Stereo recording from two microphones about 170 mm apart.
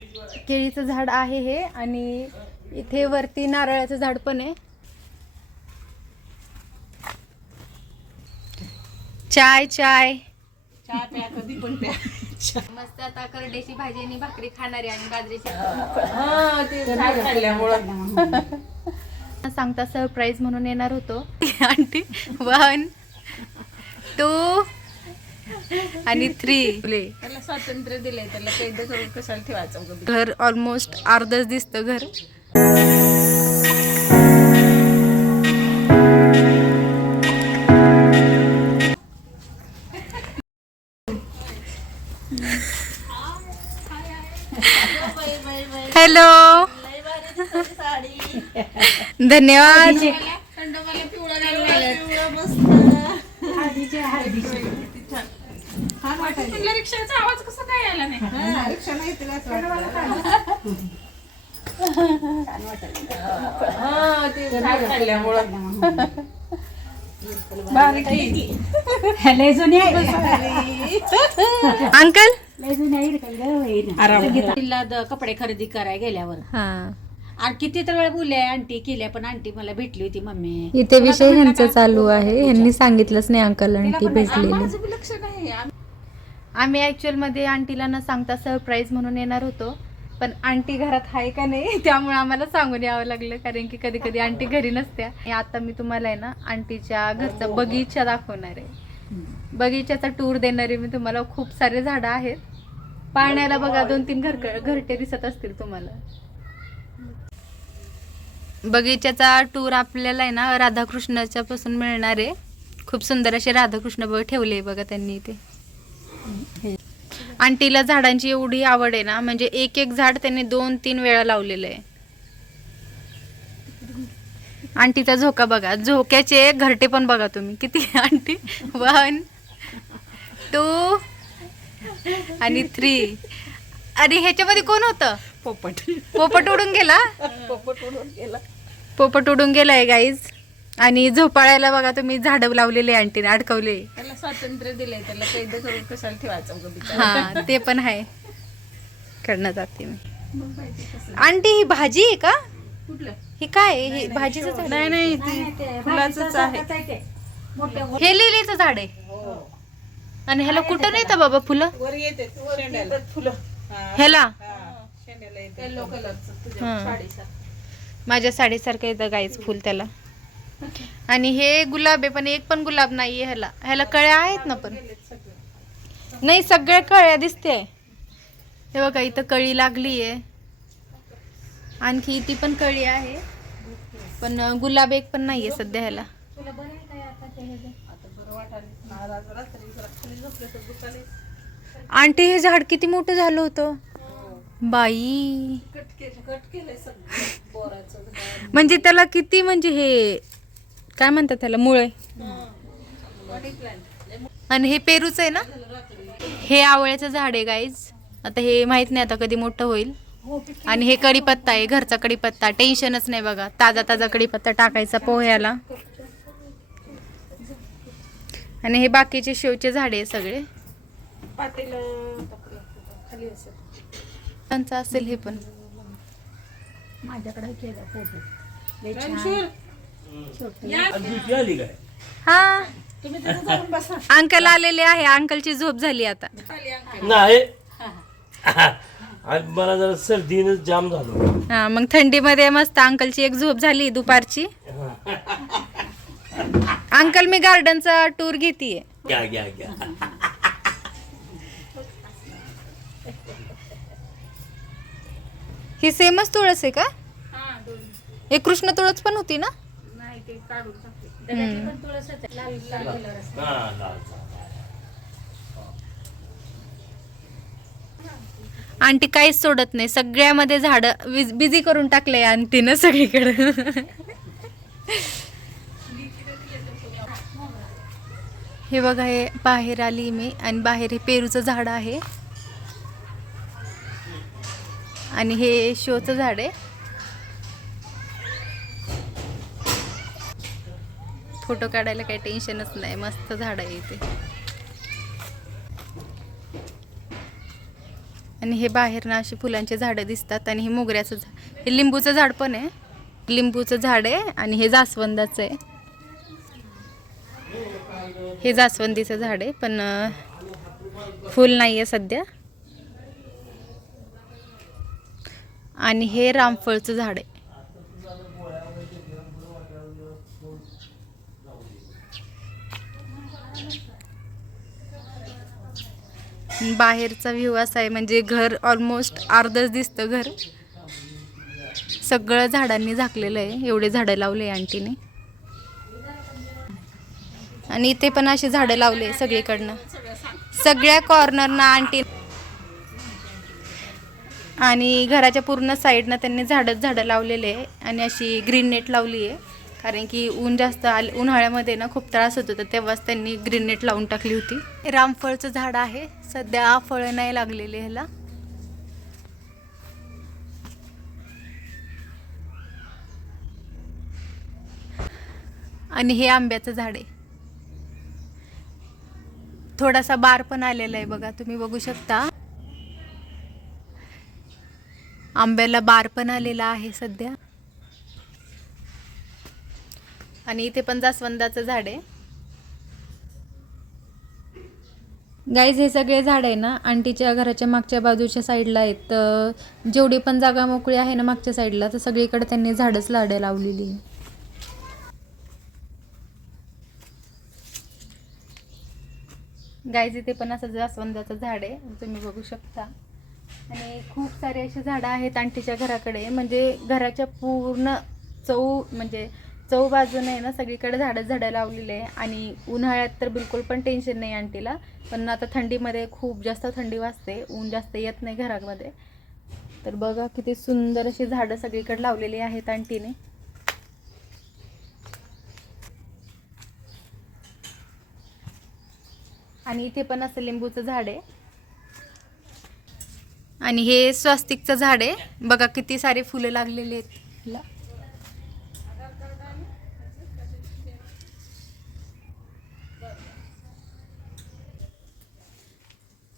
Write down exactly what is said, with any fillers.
केळीचं झाड आहे हे, आणि इथे वरती नारळाचं झाड पण आहे. चाय चाय चहा प्या, कधी पण प्या. मस्त आता करड्याची भाजी आणि भाकरी खाणारी आणि बाजरीची सांगता सरप्राईज म्हणून येणार होतो. आंटी वन टू आणि थ्री त्याला स्वातंत्र्य दिलंय, त्याला कैद करून कशाला ठेवायचं. घर ऑलमोस्ट अर्धच दिसतं घर. हॅलो धन्यवाद. रिक्षाचा आवाज कसा काय आला नाही? रिक्षा नाही तुला अंकल कपडे खरेदी करायला गेल्यावर आणि किती तर वेळ बोलले आंटी केल्या, पण आंटी मला भेटली होती मम्मी. इथे विषय ह्यांचा चालू आहे, ह्यांनी सांगितलंच नाही अंकल आंटी भेटलेली. आम्ही ऍक्च्युअल मध्ये आंटीला न सांगता सरप्राईज म्हणून येणार होतो, पण आंटी घरात आहे का नाही त्यामुळे आम्हाला सांगून यावं लागलं, कारण की कधी कधी आंटी घरी नसत्या. आता मी तुम्हाला आहे ना आंटीच्या घरचा बगीचा दाखवणार आहे, बगीच्याचा टूर देणार आहे मी तुम्हाला. खूप सारे झाडं आहेत, पाण्याला बघा दोन तीन घर घरटे दिसत असतील तुम्हाला. बगीच्याचा टूर आपल्याला आहे ना राधाकृष्णाच्या पासून मिळणार आहे. खूप सुंदर असे राधाकृष्ण बघ ठेवले बघा त्यांनी इथे. आंटीला झाडांची एवढी आवड आहे ना, म्हणजे एक एक झाड त्यांनी दोन तीन वेळा लावलेलं आहे. आंटीचा झोका बघा, झोक्याचे घरटे पण बघा तुम्ही किती. आंटी वन टू आणि थ्री. अरे ह्याच्यामध्ये कोण होतं? पोपट. पोपट उडून गेला. पोपट उडून गेला पोपट उडून गेलाय गाईज. आणि झोपाळ्याला बघा तुम्ही झाडं लावलेले आंटीने, अडकवले. त्याला स्वातंत्र्य दिलंय, त्याला कैद करून कशाला ठेवायचं. हा ते पण आहे. कडनं जाते मी. आंटी ही भाजी आहे का? कुठलं हे काय? हे भाजीच नाही नाही फुलाचंच आहे. हे लिलीचं झाड आहे. आणि ह्याला कुठं नाही बाबा फुलं? वर येते फुलं ह्याला. येलो कलरचं माझ्या साडीसारखं येतं गाईच फुल त्याला. आणि हे गुलाब आहे, पण एक पण गुलाब नाहीये ह्याला. ह्याला कळ्या आहेत ना, पण नाही सगळ्या कळ्या दिसते. हे बघा इथं कळी लागलीये, आणखी ती पण कळी आहे, पण गुलाब एक पण नाहीये सध्या ह्याला. आंटी हे झाड किती मोठं झालं होतं बाई. म्हणजे त्याला किती, म्हणजे हे काय म्हणतात त्याला, मुळे. आणि हे पेरूच आहे ना. हे आवळ्याचं झाड आहे गाईज. आता हे माहित नाही आता कधी मोठं होईल. आणि हे कढीपत्ता आहे, घरचा कढीपत्ता. टेन्शनच नाही बघा, ताजा ताजा कढीपत्ता टाकायचा पोह्याला. आणि हे बाकीचे शेवचे झाडे आहे सगळे. त्यांचं असेल हे पण. माझ्याकडे केलं फोटो हा अंकल आलेले आहे. अंकलची झोप झाली आता नाही. मला जरा सर्दीने जाम झालो. हा मग थंडीमध्ये मस्त अंकलची एक झोप झाली दुपारची. अंकल मी गार्डनचा टूर घेतीये. घ्या घ्या घ्या. ही सेमच तुळस आहे का? एक कृष्ण तुळस पण होती ना? नाही ते काढून टाकले. पण तुळसच आहे. लाल लाल कलर. हां लाल. आंटी काहीच सोडत नाही. सगळ्यामध्ये झाड बिझी करून टाकले आंटीनं सगळीकडे. हे बघा हे बाहेर आली मी आणि बाहेर हे पेरूचं झाड आहे आणि हे शोचं झाड आहे. फोटो काढायला काही टेन्शनच नाही. मस्त झाड आहे इथे. आणि हे बाहेर ना अशी फुलांचे झाडं दिसतात. आणि हे मोगऱ्याचं झाड, हे लिंबूचं झाड पण आहे. लिंबूचं झाड आहे आणि हे जास्वंदाचं आहे. हे जास्वंदीचं झाड आहे पण फुल नाही आहे सध्या. आणि हे रामफळचं झाड आहे. बाहेरचा व्ह्यू असा आहे म्हणजे घर ऑलमोस्ट अर्धच दिसतं. घर सगळं झाडांनी झाकलेलं आहे. एवढे झाडं लावले आंटीने. आणि इथे पण अशी झाडं लावले सगळीकडनं, सगळ्या कॉर्नरना आंटी. आणि घराच्या पूर्ण साईडनं त्यांनी झाडच झाडं लावलेले आहे. आणि अशी ग्रीन नेट लावली आहे कारण की ऊन जास्त आले उन्हाळ्यामध्ये ना खूप त्रास होत होता, तेव्हाच त्यांनी ग्रीन नेट लावून टाकली होती. रामफळचं झाड आहे. सध्या फळं नाही लागलेली ह्याला. आणि हे आंब्याचं झाड आहे. थोडासा बार पण आलेला आहे बघा, तुम्ही बघू शकता. आंब्याला बार पण आलेला आहे सध्या. आणि इथे पण जास्वंदाचं झाड आहे. गाईज हे सगळे झाड आहे ना आंटीच्या घराच्या मागच्या बाजूच्या साईडला आहेत. तर जेवढी पण जागा मोकळी आहे ना मागच्या साईडला, तर सगळीकडे त्यांनी झाडच लाड्या लावलेली. गाईज इथे पण असं जास्वंदाचं झाड आहे, तुम्ही बघू शकता. आणि खूप सारे असे झाडं आहेत आंटीच्या घराकडे. म्हणजे घराच्या पूर्ण चौ म्हणजे चौ बाजूने आहे ना सगळीकडे झाडं झाडं लावलेले आहे. आणि उन्हाळ्यात तर बिलकुल पण टेन्शन नाही आंटीला. पण आता थंडीमध्ये खूप जास्त थंडी वाजते, ऊन जास्त येत नाही घरामध्ये. तर बघा किती सुंदर अशी झाडं सगळीकडे लावलेली आहेत आंटीने. आणि इथे पण असं लिंबूचं झाड आहे. आणि हे स्वस्तिकचं झाड आहे बघा, किती सारे फुलं लागलेले आहेत.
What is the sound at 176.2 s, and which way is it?
A woman's voice, 35° left (ahead or behind).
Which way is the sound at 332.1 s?
Centre (ahead or behind).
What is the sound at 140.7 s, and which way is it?
A woman's voice, 25° left (ahead or behind).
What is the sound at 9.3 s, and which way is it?
A woman's voice, centre (ahead or behind).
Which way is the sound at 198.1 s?
5° left (ahead or behind).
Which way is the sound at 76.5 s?
15° right (ahead or behind).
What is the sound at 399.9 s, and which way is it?
A woman's voice, 5° left (ahead or behind).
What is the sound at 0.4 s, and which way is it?
A woman's voice, 15° left (ahead or behind).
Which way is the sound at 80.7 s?
20° right (ahead or behind).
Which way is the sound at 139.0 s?
5° left (ahead or behind).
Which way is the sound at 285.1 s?
5° right (ahead or behind).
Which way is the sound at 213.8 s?
15° left (ahead or behind).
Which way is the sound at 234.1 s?
Centre (ahead or behind).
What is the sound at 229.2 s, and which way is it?
Speech, 45° right (ahead or behind).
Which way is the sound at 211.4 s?
5° right (ahead or behind).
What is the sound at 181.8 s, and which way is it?
A woman's voice, 20° right (ahead or behind).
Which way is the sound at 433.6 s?
Centre (ahead or behind).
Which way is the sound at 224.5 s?
Centre (ahead or behind).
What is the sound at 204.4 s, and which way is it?
A woman's voice, centre (ahead or behind).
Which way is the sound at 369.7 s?
10° right (ahead or behind).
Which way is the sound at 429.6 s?
15° right (ahead or behind).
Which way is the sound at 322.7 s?
10° left (ahead or behind).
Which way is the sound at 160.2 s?
Centre (ahead or behind).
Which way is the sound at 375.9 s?
5° right (ahead or behind).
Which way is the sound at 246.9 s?
10° left (ahead or behind).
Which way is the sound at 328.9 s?
Centre (ahead or behind).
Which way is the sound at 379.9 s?
10° right (ahead or behind).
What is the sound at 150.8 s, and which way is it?
A woman's voice, centre (ahead or behind).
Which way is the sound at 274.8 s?
5° left (ahead or behind).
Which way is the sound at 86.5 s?
5° left (ahead or behind).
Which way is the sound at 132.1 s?
Centre (ahead or behind).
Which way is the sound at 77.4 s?
Centre (ahead or behind).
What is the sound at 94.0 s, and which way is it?
A woman's voice, centre (ahead or behind).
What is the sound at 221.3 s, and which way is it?
A woman's voice, 40° left (ahead or behind).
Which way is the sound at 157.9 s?
Centre (ahead or behind).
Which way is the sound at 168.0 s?
Centre (ahead or behind).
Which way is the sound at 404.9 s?
Centre (ahead or behind).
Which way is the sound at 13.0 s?
Centre (ahead or behind).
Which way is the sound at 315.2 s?
15° left (ahead or behind).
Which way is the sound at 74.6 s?
Centre (ahead or behind).